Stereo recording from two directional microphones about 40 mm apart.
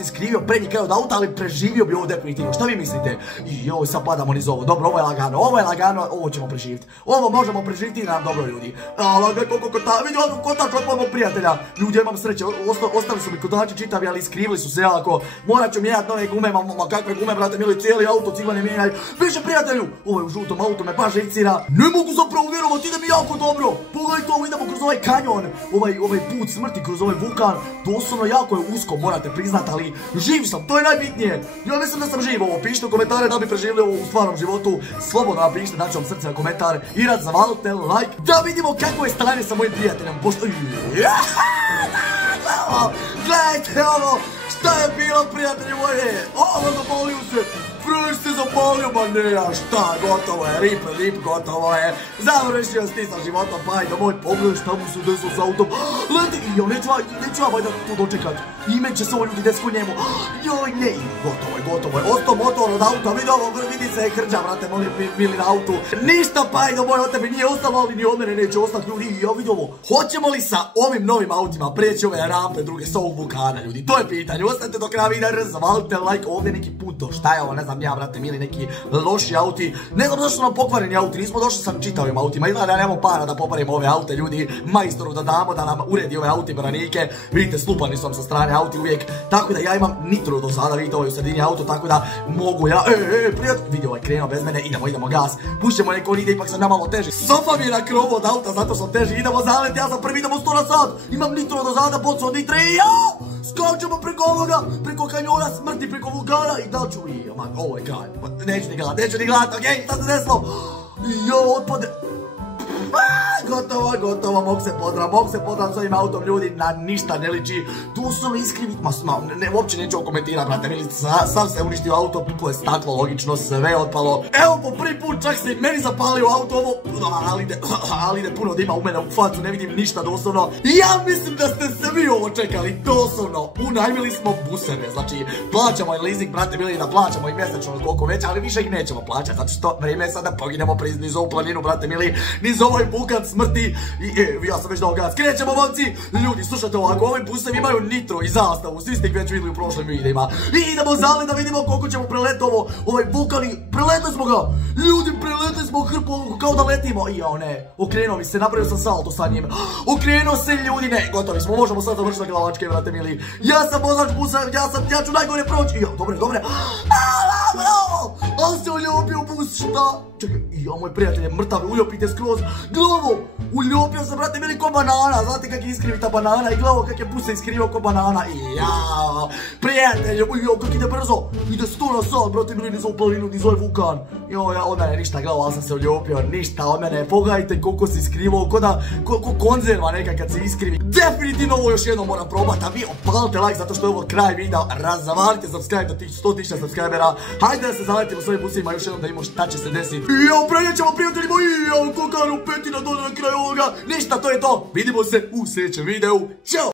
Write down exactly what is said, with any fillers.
skrivio pred njih od auta, ali preživio bi ovo definitivno. Šta vi mislite? Joj, sad padamo niz ovo. Dobro, ovo je lagano, ovo je lagano, ovo ćemo preživiti. Ovo možemo preživiti i nam dobro, ljudi. Ali gledaj koliko kota, vidi ovdje kotač od mojeg prijatelja. Ljudi, ja imam sreće, ostali su mi kotači čitavi, ali iskrivili su se jako. Morat ću mijenjati nove gume, ma kakve gume, brate, mili, cijeli auto cigane mijenjaju. Piše prijatelju, ovo je u žutom auto, me baš živcira. Ne mogu zapravo vjerovati, ide mi jako dobro. Pogledajte ovo, idemo kroz ovaj kanjon, ovaj, ovaj put smrti, kroz ovaj vulkan. Doslovno jako je usko, morate priznat, ali živ sam, to je najbitnije. Ja mislim da sam živ, ovo pišite u komentare da bi preživili ovo u stvarnom životu. Slobodno napišite, daću vam srce na komentar i rad zavalite like da vidimo kako je stanje sa mojim prijateljem. Pošto... Gledajte ovo, šta je bilo, prijatelji moje? Ovo, zapalio se. Prvi se zapalio, ma ne, a šta, gotovo je, rip, rip, gotovo je. Završio si ti sa životom, pa ajde, moj pogled, šta mu se desilo sa autom. Leti, jo, neću ja, neću ja vajda to dočekat. Ime će se ovo ljudi desko njemu. Joj, ne, gotovo je, gotovo je. Osto motor od auta, vidi ovo, vidi se hrđa, brate, molim, mili na autu. Ništa, pa ajde, moj od tebe nije ostalo, ali ni od mene neće ostati, ljudi. Jo, vidi ovo, hoćemo li sa ovim novim autima preći ove rampe druge sa ovog vulkana, ljudi? To je pitanje, ostanite do kraja videa, zavalite like, ovdje neki puto, šta je ovo, ne znam ja, brate, mili, neki loši auti. Ne znam zašto su nam pokvareni auti, nismo došli sa čitavim autima, izgleda da nemamo para da popravimo ove aute, ljudi, majstoru da damo da nam uredi ove auti branike. Vidite, slupani su vam sa strane auti uvijek, tako da ja imam nitro do sada, vidite ovaj u sredini auto, tako da mogu ja, e, e, prijatelj, vidi ovaj krenuo bez mene, idemo, idemo gas, pušćemo neko, on ide, ipak sam namalo teži, sofa mi je na krovu od auta, zato sam teži, idemo zalet, ja sam prvi, idemo sto na sat, imam nitro do sada, pocu od nitre i jao! Skočemo preko ovoga, preko kanjona smrti, preko vulkana i da ću i, man, ovo je kraj, neću ni gledat, neću ni gledat, okej, šta se desilo? Jo, otpade, gotovo, gotovo, mogu se podram, mogu se podram s ovim autom, ljudi, na ništa ne liči, tu su mi iskrivit, ma, ne, uopće neću ovo komentirat, brate, mili, sam se uništio auto, puklo je staklo, logično, sve otpalo, evo po prvi put čak se i meni zapalio auto, ovo, ali ide, ali ide puno dima u mene u facu, ne vidim ništa doslovno, ja mislim da ste se vi ovo čekali, doslovno, unajmili smo buseve, znači, plaćamo i leasing, brate, mili, da plaćamo i mjesečno koliko već, ali više ih nećemo plaćati, zato što vrijeme je sad da poginemo niz ovu planinu, brate, mili, niz ovaj vulkan smrti i e, ja sam već dao gaz. Krećemo, momci, ljudi, slušajte ovako, ovi busevi imaju nitro i zastavu, svi ste ih već vidjeli u prošlim videima. I idemo zale da vidimo koliko ćemo preletiti ovo, ovaj vulkan i preletili smo ga. Ljudi, preletili smo hrpu kao da letimo. I jao ne, okrenuo mi se, napravio sam salto sa njim. Okrenuo se, ljudi, ne, gotovi smo, možemo sad završiti na glavačke, vrate mili. Ja sam vozač busa, ja sam, ja ću najgore proći. I jao, dobre, dobre. Ali se uljopio bus, šta? Čekaj, ja, moj prijatelj je mrtav, uljopite skroz. Glavo, uljopio sam, brate, mili, ko banana. Znate kak je iskrivita banana i glavo kak je bus se iskrivio ko banana. I jao, prijatelj, jao, kak ide brzo. Ide sto na sat, brate, mili, niz ovu planinu, niz ovaj vulkan. Jao, ja, od mene ništa, glavo, ali sam se uljopio, ništa od mene. Pogledajte koliko se iskrivio, ko da, ko konzerva neka kad se iskrivi. Definitivno ovo još jednom moram probati, a vi opalite like zato što je ovo kraj videa. Razavalite subscribe do tih sto tisuća subscribera. Hajde da se zaletimo s ovim busima još jednom da imamo šta će se desiti. Jao, preljećemo, prijatelji moji, jao, kokanu petina dole na kraju ovoga. Ništa, to je to. Vidimo se u sljedećem videu. Ćao!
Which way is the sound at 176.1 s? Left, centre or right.
Left.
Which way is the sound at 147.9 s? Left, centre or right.
Left.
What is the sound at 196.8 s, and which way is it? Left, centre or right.
Speech, left.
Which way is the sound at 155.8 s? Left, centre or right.
Left.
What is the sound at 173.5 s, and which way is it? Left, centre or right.
Speech, left.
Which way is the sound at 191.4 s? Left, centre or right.
Left.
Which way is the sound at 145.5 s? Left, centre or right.
Left.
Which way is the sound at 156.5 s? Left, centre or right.
Centre.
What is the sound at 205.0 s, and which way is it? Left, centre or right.
Speech, left.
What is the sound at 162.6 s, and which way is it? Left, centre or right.
Music, left.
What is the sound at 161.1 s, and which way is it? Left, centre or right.
Music, left.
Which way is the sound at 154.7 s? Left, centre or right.
Left.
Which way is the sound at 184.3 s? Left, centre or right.
Left.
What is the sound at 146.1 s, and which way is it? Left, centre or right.
Music, left.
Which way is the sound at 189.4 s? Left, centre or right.
Centre.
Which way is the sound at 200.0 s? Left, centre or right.
Left.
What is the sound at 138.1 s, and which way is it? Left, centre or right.
Speech, left.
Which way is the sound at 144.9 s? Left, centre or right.
Left.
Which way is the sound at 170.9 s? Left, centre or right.
Left.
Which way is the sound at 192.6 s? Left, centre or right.
Left.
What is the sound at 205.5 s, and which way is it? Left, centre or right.
Speech, centre.